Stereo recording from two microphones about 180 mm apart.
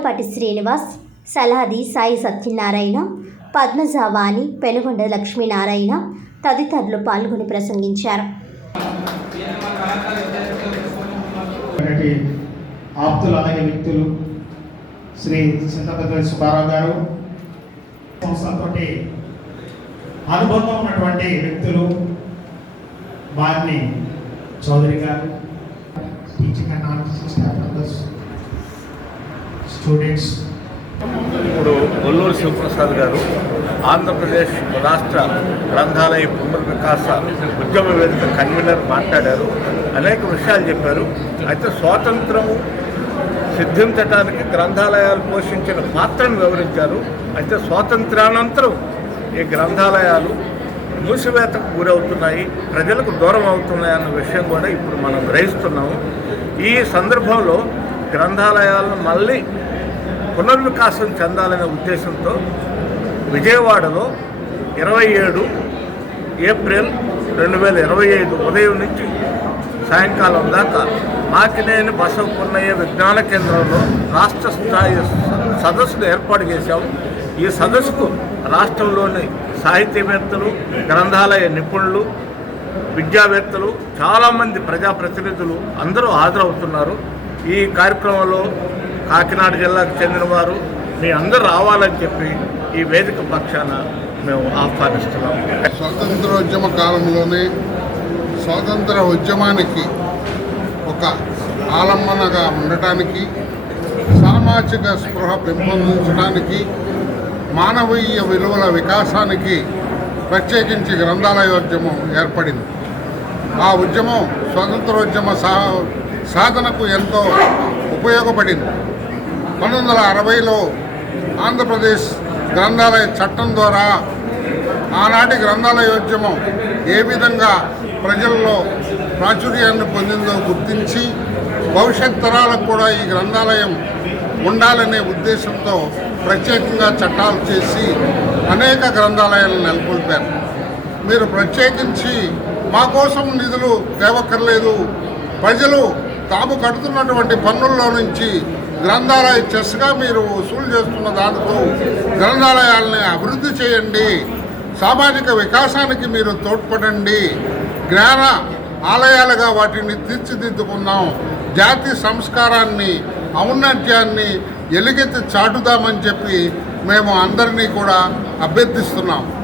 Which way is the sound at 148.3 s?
5° right (ahead or behind).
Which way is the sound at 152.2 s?
5° right (ahead or behind).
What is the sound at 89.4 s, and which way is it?
Speech, centre (ahead or behind).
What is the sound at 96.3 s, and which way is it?
Speech, centre (ahead or behind).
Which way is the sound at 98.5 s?
Centre (ahead or behind).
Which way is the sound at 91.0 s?
Centre (ahead or behind).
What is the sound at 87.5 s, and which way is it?
Speech, 5° left (ahead or behind).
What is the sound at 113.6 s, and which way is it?
A man's voice, centre (ahead or behind).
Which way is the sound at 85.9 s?
Centre (ahead or behind).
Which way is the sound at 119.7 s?
5° right (ahead or behind).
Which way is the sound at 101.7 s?
Centre (ahead or behind).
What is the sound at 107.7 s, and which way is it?
A man's voice, 5° right (ahead or behind).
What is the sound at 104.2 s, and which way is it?
Speech, 5° right (ahead or behind).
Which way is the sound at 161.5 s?
5° right (ahead or behind).